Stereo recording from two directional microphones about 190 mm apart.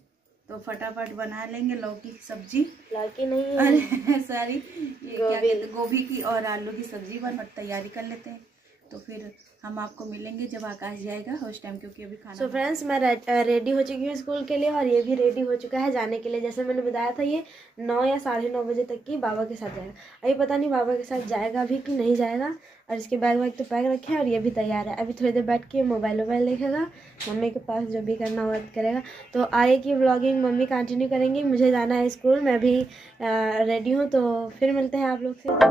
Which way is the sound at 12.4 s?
5° right (ahead or behind).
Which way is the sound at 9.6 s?
15° right (ahead or behind).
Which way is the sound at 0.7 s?
10° right (ahead or behind).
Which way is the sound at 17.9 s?
Centre (ahead or behind).